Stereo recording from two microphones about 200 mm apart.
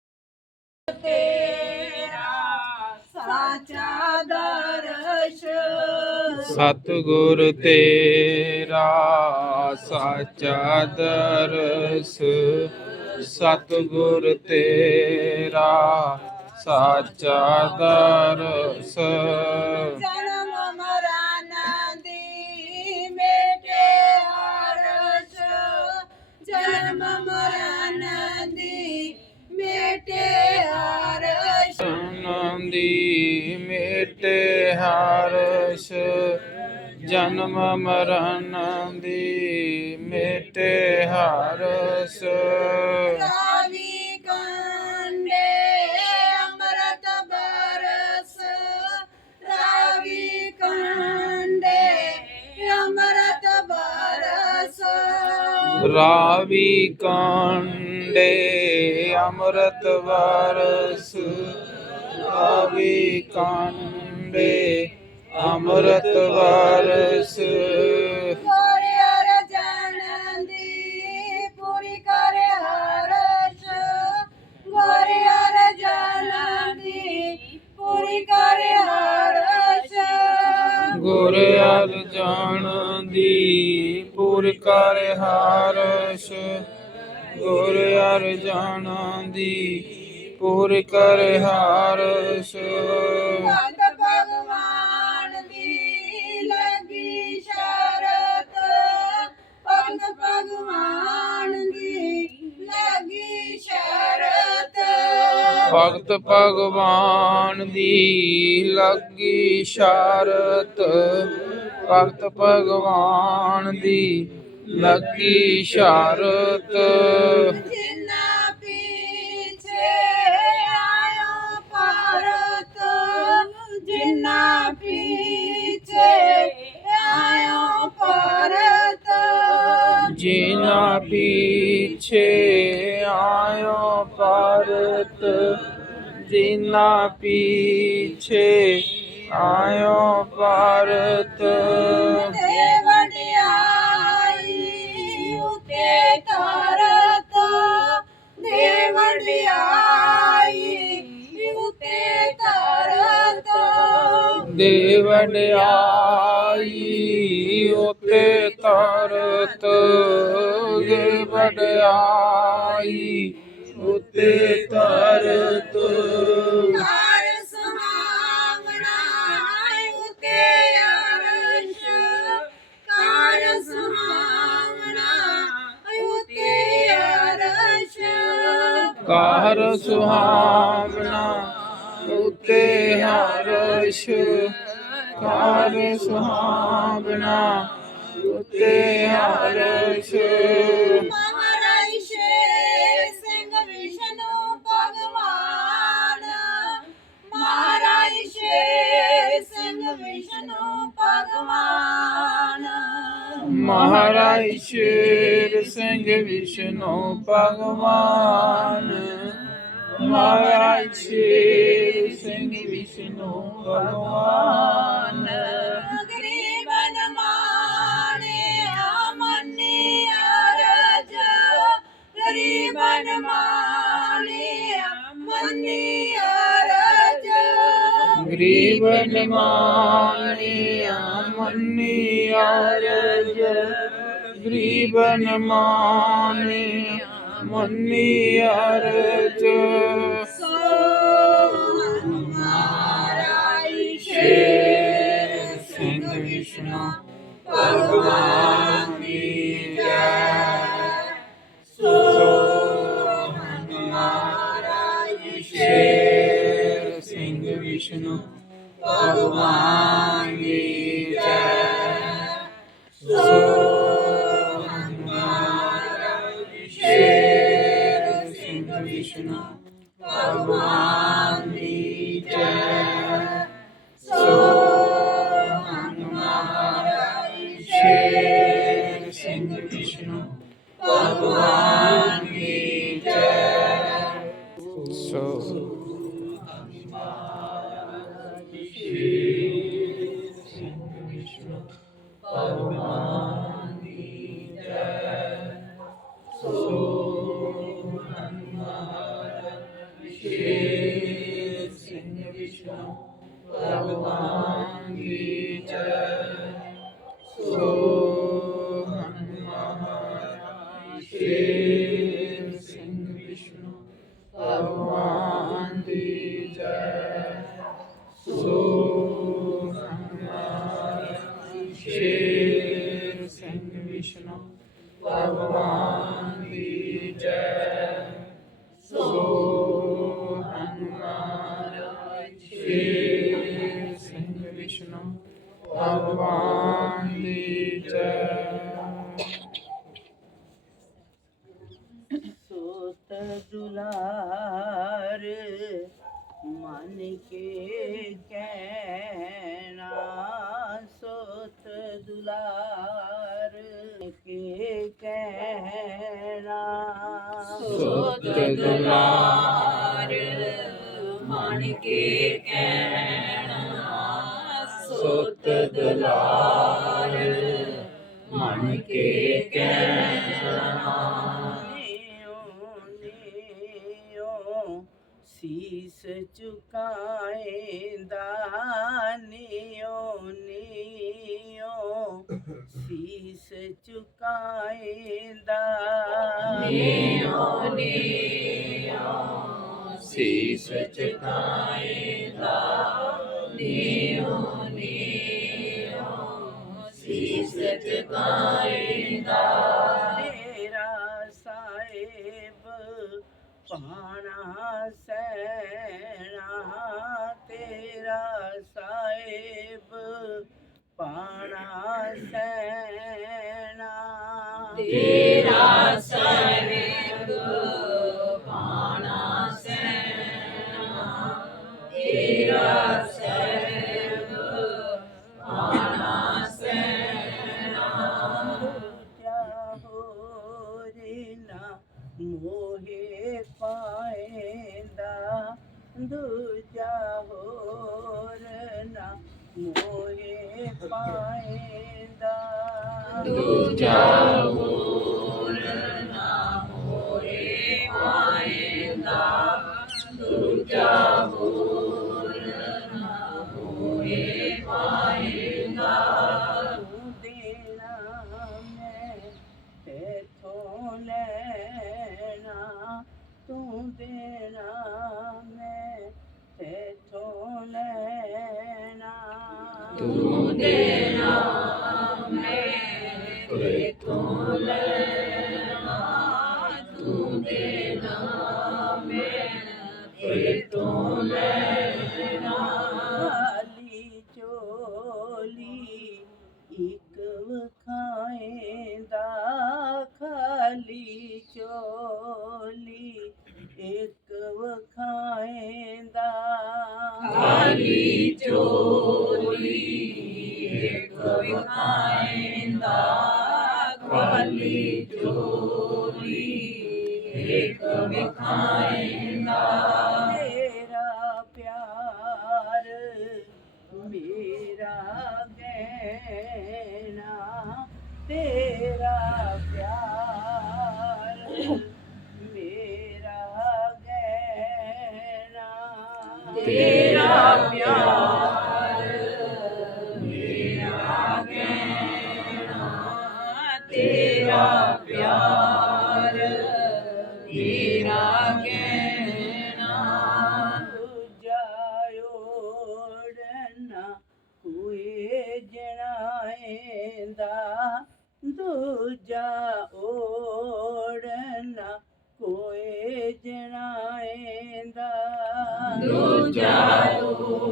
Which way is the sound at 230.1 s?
20° right (ahead or behind).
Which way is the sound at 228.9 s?
25° right (ahead or behind).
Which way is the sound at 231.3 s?
5° right (ahead or behind).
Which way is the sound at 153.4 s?
20° right (ahead or behind).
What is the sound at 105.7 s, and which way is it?
Mantra, 5° right (ahead or behind).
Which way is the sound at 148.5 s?
15° right (ahead or behind).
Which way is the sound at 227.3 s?
20° right (ahead or behind).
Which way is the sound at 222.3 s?
5° right (ahead or behind).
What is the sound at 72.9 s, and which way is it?
Female singing, 20° left (ahead or behind).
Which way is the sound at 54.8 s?
45° right (ahead or behind).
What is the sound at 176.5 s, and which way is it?
Singing, 65° right (ahead or behind).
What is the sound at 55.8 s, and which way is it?
Mantra, centre (ahead or behind).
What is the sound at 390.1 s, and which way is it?
Music, 5° left (ahead or behind).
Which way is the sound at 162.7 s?
5° right (ahead or behind).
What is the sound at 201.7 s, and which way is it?
A capella, centre (ahead or behind).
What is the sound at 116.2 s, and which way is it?
Mantra, centre (ahead or behind).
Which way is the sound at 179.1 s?
5° right (ahead or behind).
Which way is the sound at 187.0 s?
10° right (ahead or behind).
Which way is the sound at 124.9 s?
15° right (ahead or behind).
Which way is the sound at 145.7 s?
Centre (ahead or behind).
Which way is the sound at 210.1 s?
15° right (ahead or behind).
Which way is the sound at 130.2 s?
5° right (ahead or behind).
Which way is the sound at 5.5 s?
5° right (ahead or behind).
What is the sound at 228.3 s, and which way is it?
Mantra, centre (ahead or behind).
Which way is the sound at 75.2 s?
15° left (ahead or behind).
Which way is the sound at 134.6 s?
35° right (ahead or behind).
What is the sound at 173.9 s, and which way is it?
Music, 70° right (ahead or behind).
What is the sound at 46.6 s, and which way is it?
Music, 50° right (ahead or behind).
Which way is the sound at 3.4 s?
10° right (ahead or behind).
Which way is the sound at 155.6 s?
25° right (ahead or behind).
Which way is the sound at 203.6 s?
10° right (ahead or behind).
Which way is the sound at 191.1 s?
70° right (ahead or behind).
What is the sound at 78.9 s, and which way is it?
Singing, 5° left (ahead or behind).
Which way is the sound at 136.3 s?
Centre (ahead or behind).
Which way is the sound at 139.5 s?
5° right (ahead or behind).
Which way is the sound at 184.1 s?
5° left (ahead or behind).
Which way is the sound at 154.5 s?
Centre (ahead or behind).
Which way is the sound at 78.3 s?
5° left (ahead or behind).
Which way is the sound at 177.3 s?
65° right (ahead or behind).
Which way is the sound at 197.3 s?
5° right (ahead or behind).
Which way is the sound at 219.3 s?
Centre (ahead or behind).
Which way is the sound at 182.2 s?
10° right (ahead or behind).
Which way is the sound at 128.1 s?
5° right (ahead or behind).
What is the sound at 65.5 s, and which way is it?
Mantra, 5° right (ahead or behind).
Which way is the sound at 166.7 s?
65° right (ahead or behind).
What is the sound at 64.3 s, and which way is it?
Music, centre (ahead or behind).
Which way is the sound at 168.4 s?
65° right (ahead or behind).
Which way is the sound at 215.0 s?
10° right (ahead or behind).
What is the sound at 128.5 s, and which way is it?
Female singing, 15° right (ahead or behind).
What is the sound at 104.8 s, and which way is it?
A capella, 55° right (ahead or behind).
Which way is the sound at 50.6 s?
55° right (ahead or behind).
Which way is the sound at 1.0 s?
10° right (ahead or behind).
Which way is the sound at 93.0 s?
Centre (ahead or behind).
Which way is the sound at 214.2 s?
15° right (ahead or behind).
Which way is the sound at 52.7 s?
90° right.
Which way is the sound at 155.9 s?
Centre (ahead or behind).